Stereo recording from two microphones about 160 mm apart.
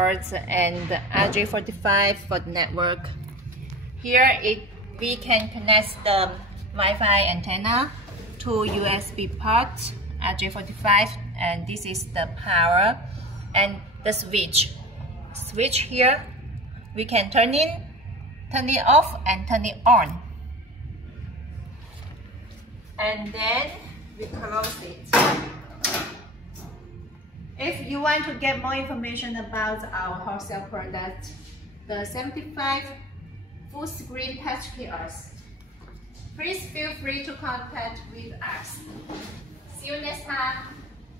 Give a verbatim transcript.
cards and the R J forty-five for the network. Here it we can connect the Wi-Fi antenna to U S B port R J forty-five, and this is the power and the switch. Switch here we can turn in, turn it off and turn it on. And then we close it. If you want to get more information about our wholesale product, the seventy-five full screen touch kiosk, please feel free to contact with us. See you next time.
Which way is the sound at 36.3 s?
10° left (ahead or behind).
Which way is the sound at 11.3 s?
40° right (ahead or behind).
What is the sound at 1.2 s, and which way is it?
Speech, 15° right (ahead or behind).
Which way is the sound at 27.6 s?
5° left (ahead or behind).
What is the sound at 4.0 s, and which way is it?
A woman's voice, 60° right (ahead or behind).